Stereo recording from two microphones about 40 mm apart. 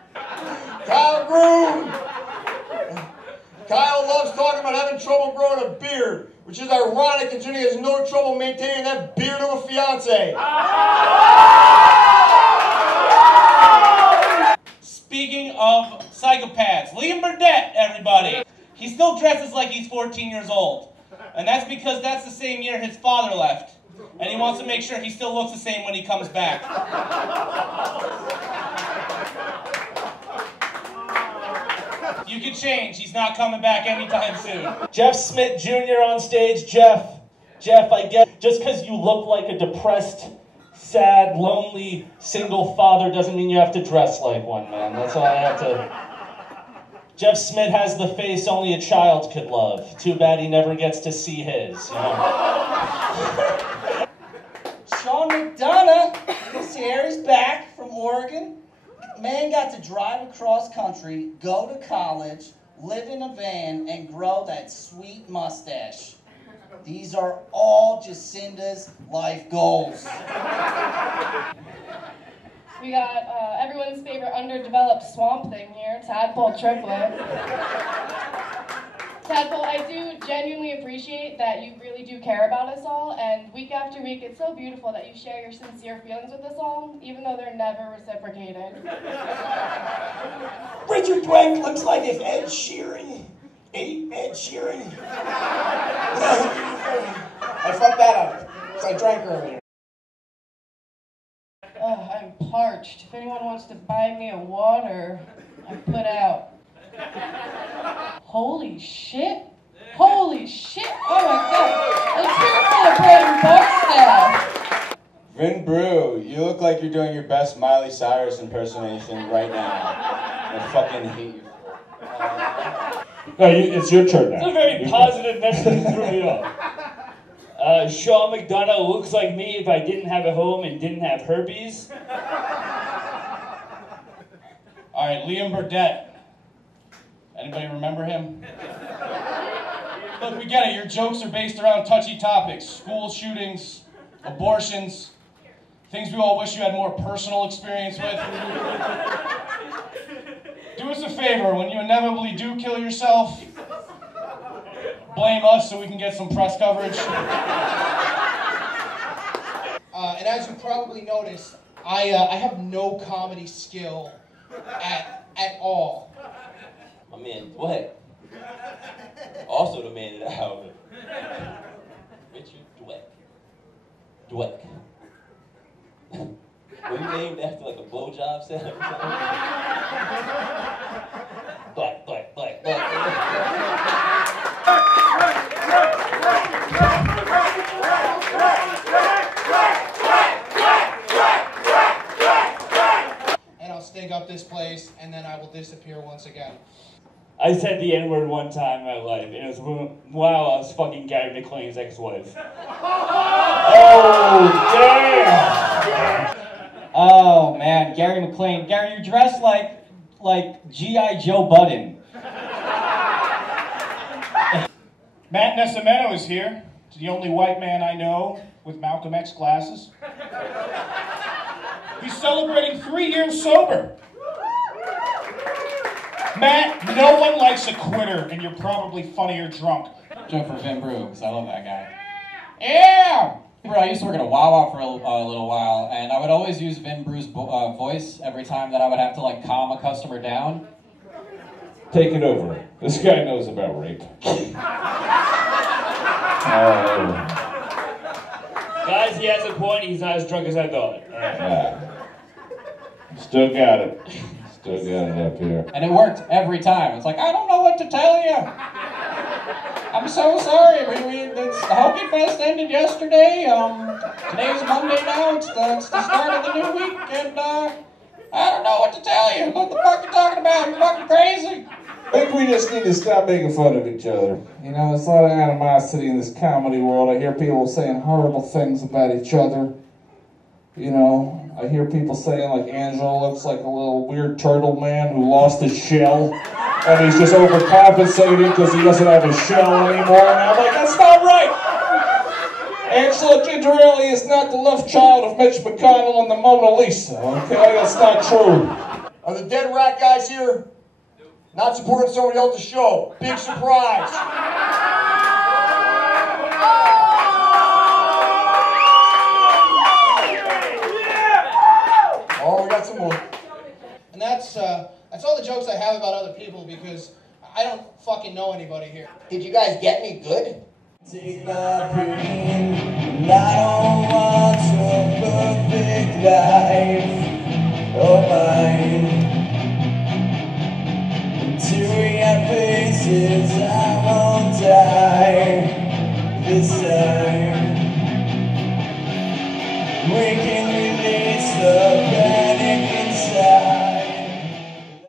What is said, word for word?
Kyle Groom. Kyle loves talking about having trouble growing a beard, which is ironic considering he has no trouble maintaining that beard of a fiance. Speaking of psychopaths, Liam Burdett, everybody. He still dresses like he's fourteen years old. And that's because that's the same year his father left. And he wants to make sure he still looks the same when he comes back. You can change. He's not coming back anytime soon. Jeff Smith Junior on stage. Jeff, Jeff, I guess just because you look like a depressed, sad, lonely, single father doesn't mean you have to dress like one, man. That's all I have to... Jeff Smith has the face only a child could love. Too bad he never gets to see his, you know? Sean McDonough this year is back from Oregon. Man got to drive across country, go to college, live in a van, and grow that sweet mustache. These are all Jacinda's life goals. We got uh, everyone's favorite underdeveloped swamp thing here, Tadpole Triplet. Tadpole, I do genuinely appreciate that you really do care about us all, and week after week, it's so beautiful that you share your sincere feelings with us all, even though they're never reciprocated. Richard Dweck looks like if Ed Sheeran ate Ed Sheeran. I fucked that up, because I drank earlier. Oh, I'm parched. If anyone wants to buy me a water, I put out. Holy shit. Holy shit. Oh my god. Let's hear it for the Brayton Buck staff. Vin Brew, you look like you're doing your best Miley Cyrus impersonation right now. I fucking hate you. Uh, no, you, it's your turn now. It's a very positive message threw me off. Uh, Sean McDonough looks like me if I didn't have a home and didn't have herpes. All right, Liam Burdett. Anybody remember him? Look, we get it. Your jokes are based around touchy topics. School shootings, abortions, things we all wish you had more personal experience with. Do us a favor. When you inevitably do kill yourself, blame us so we can get some press coverage. Uh, and as you probably noticed, I, uh, I have no comedy skill at, at all. My man, Dweck. Also the man of the hour. Richard Dweck. Dweck. Were you named after like a blowjob sound or something? Dweck, Dweck, Dweck, Dweck. And I'll stink up this place, and then I will disappear once again. I said the N-word one time in my life, and it was while I was fucking Gary McLean's ex-wife. Oh, damn! Oh, man, Gary McLean. Gary, you're dressed like, like G I Joe Budden. Matt Nascimento is here. He's the only white man I know with Malcolm X glasses. He's celebrating three years sober. Matt, no one likes a quitter, and you're probably funnier drunk. Jennifer Van Brooks, I love that guy. Yeah! Bro, I used to work at a Wawa for a, a little while, and I would always use Vin Bruce's uh, voice every time that I would have to, like, calm a customer down. Take it over. This guy knows about rape. uh, Guys, he has a point. He's not as drunk as I thought. All right. Yeah. Still got it. Still got it up here. And it worked every time. It's like, I don't know what to tell you. I'm so sorry. We, we, it's, the Hokey Fest ended yesterday. Um, today's Monday now. It's the, it's the start of the new week. And uh, I don't know what to tell you. What the fuck you talking about? You're fucking crazy. I think we just need to stop making fun of each other. You know, there's a lot of animosity in this comedy world. I hear people saying horrible things about each other. You know, I hear people saying, like, Angelo looks like a little weird turtle man who lost his shell, and he's just overcompensating because he doesn't have his shell anymore, and I'm like, that's not right! Angelo Gingerelli is not the love child of Mitch McConnell and the Mona Lisa, okay? That's not true. Are the Dead Rat guys here? Not supporting somebody else's show. Big surprise. Oh, we got some more. And that's, uh, that's all the jokes I have about other people because I don't fucking know anybody here. Did you guys get me good? Take my pain, and I don't want a perfect life of mine. Until we have faces, I won't die this time. We can release the panic inside.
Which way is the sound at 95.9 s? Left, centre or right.
Centre.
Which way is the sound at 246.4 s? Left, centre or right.
Centre.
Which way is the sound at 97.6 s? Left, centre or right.
Centre.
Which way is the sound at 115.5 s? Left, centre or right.
Centre.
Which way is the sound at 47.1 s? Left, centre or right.
Centre.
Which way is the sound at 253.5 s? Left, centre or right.
Centre.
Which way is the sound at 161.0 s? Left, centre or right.
Centre.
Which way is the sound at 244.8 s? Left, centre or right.
Centre.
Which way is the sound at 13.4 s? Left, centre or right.
Right.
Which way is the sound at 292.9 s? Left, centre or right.
Centre.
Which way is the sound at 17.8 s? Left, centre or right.
Centre.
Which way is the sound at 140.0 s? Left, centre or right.
Centre.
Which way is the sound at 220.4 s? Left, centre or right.
Centre.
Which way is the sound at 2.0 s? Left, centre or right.
Centre.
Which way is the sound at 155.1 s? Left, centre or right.
Centre.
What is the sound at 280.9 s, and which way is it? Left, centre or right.
A man's voice, centre.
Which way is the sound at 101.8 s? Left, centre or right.
Centre.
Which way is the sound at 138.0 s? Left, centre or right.
Centre.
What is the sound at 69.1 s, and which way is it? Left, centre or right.
A woman's voice, centre.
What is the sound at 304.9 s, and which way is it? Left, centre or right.
Music, centre.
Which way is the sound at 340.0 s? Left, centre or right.
Centre.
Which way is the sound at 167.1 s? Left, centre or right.
Centre.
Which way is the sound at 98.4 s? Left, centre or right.
Centre.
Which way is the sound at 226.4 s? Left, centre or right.
Centre.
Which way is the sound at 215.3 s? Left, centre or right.
Centre.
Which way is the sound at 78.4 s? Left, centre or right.
Centre.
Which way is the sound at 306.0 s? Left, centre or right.
Centre.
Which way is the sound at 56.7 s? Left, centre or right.
Centre.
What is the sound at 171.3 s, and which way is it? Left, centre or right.
Speech, centre.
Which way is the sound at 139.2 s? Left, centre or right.
Right.